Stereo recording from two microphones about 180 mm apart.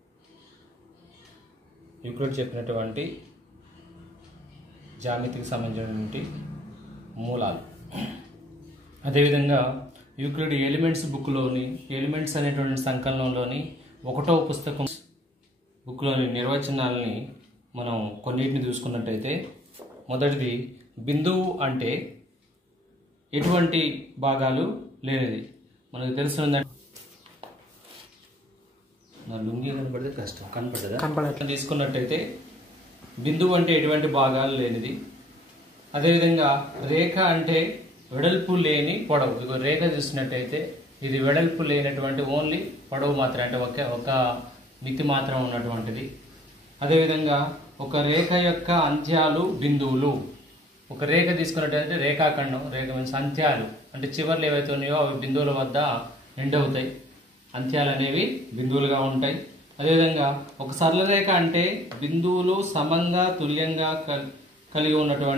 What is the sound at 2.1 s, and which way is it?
Speech, 40° right (ahead or behind).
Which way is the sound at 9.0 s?
40° right (ahead or behind).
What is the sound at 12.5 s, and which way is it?
Speech, 35° right (ahead or behind).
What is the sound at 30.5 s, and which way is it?
Speech, 55° right (ahead or behind).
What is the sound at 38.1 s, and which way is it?
A man's voice, 35° right (ahead or behind).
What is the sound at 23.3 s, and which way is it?
A man's voice, 35° right (ahead or behind).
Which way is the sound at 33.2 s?
35° right (ahead or behind).